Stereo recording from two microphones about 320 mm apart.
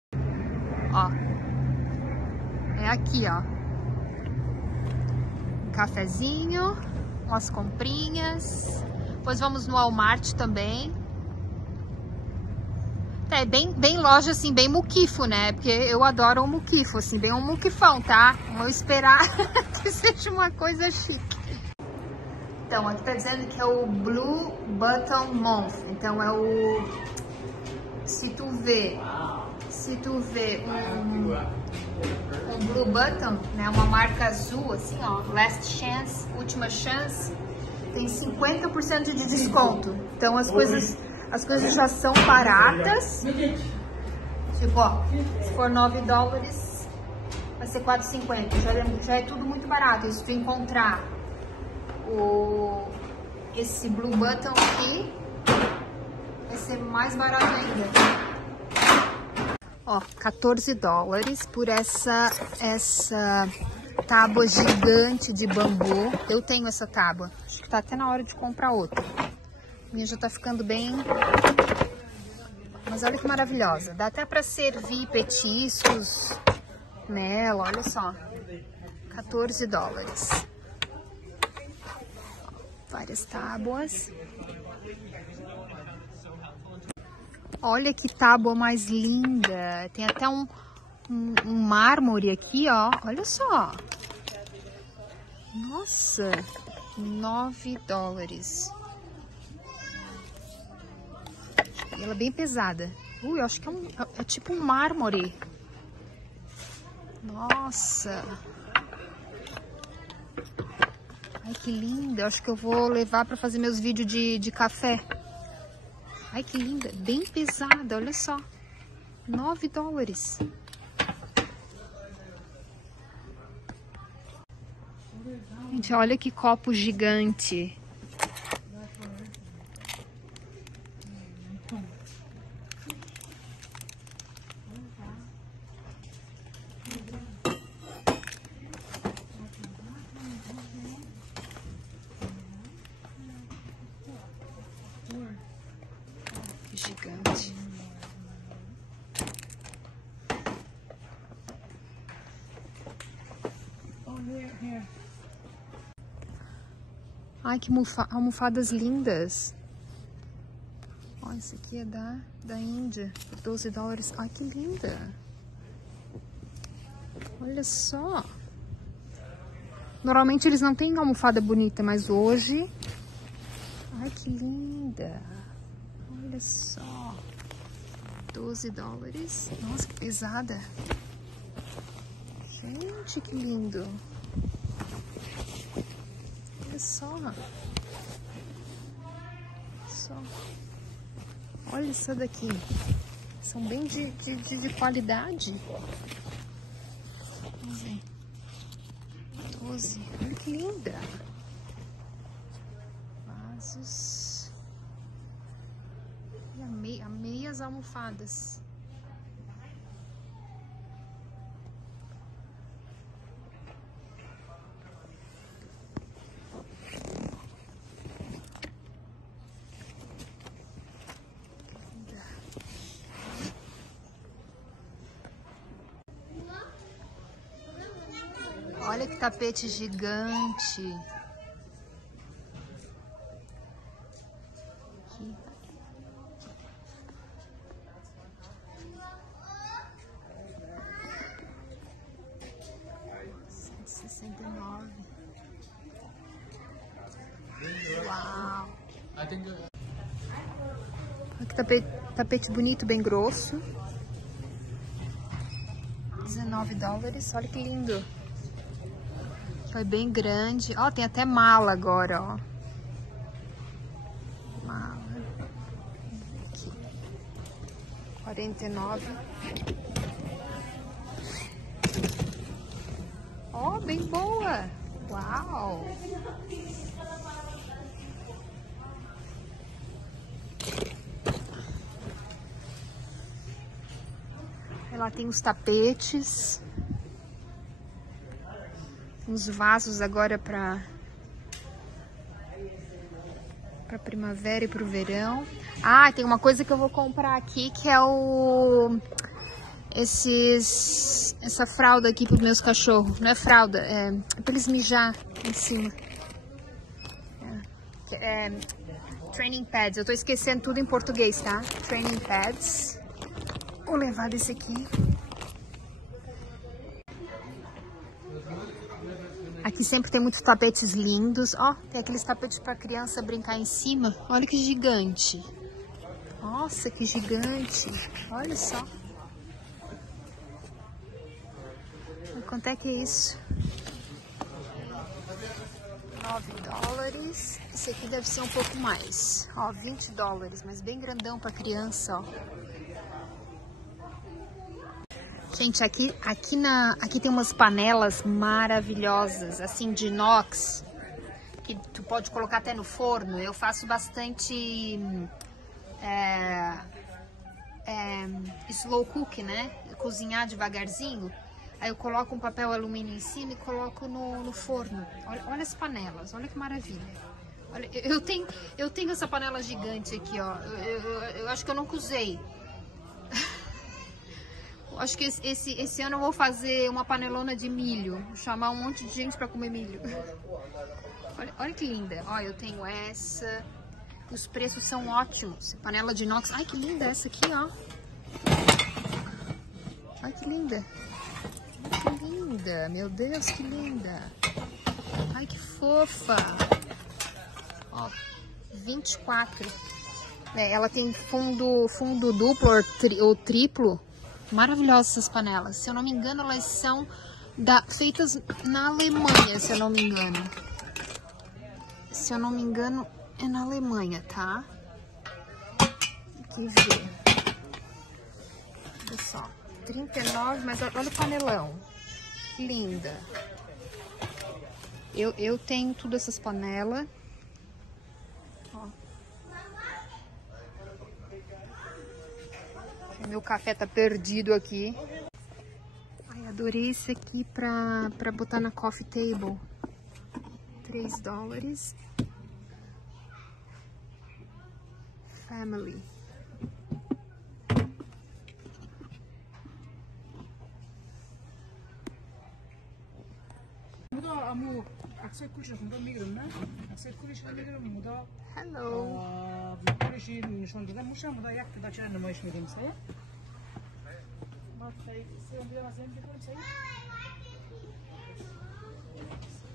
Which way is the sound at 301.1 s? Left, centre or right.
Centre.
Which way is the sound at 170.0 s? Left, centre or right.
Centre.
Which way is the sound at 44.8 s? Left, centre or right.
Centre.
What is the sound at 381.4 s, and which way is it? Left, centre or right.
A woman's voice, centre.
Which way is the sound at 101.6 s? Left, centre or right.
Centre.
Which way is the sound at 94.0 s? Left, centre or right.
Centre.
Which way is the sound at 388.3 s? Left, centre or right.
Centre.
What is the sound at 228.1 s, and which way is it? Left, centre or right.
Children playing, left.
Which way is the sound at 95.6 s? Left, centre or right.
Centre.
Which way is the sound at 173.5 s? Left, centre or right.
Centre.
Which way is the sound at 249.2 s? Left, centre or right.
Centre.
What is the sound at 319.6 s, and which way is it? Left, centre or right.
Speech, centre.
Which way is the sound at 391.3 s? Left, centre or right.
Centre.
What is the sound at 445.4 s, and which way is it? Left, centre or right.
Speech, centre.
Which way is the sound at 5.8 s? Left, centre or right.
Centre.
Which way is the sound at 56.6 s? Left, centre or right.
Centre.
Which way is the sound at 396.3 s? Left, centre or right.
Centre.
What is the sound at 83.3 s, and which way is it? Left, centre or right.
A woman's voice, centre.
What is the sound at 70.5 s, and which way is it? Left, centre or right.
A woman's voice, centre.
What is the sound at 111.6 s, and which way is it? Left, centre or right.
Speech, centre.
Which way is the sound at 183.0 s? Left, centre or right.
Centre.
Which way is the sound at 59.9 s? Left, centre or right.
Centre.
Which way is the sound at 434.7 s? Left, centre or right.
Left.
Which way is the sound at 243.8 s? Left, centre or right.
Centre.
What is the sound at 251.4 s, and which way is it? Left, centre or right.
Speech, centre.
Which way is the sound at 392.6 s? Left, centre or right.
Centre.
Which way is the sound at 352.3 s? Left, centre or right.
Centre.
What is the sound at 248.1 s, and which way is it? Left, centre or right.
Music, centre.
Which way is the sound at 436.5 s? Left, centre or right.
Centre.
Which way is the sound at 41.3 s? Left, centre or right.
Centre.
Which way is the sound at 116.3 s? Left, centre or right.
Centre.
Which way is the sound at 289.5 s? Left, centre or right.
Centre.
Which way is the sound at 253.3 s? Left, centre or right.
Centre.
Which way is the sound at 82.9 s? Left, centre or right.
Centre.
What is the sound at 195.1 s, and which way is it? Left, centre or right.
A woman's voice, centre.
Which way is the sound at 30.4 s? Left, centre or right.
Centre.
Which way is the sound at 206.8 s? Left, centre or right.
Centre.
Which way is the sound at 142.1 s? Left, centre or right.
Centre.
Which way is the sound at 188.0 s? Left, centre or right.
Centre.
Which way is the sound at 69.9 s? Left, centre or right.
Centre.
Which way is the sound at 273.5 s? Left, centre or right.
Centre.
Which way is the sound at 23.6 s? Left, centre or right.
Centre.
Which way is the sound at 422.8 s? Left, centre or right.
Centre.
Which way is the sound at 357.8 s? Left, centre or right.
Centre.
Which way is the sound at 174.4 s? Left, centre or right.
Centre.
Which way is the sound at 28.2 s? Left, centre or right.
Centre.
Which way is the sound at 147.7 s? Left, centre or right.
Centre.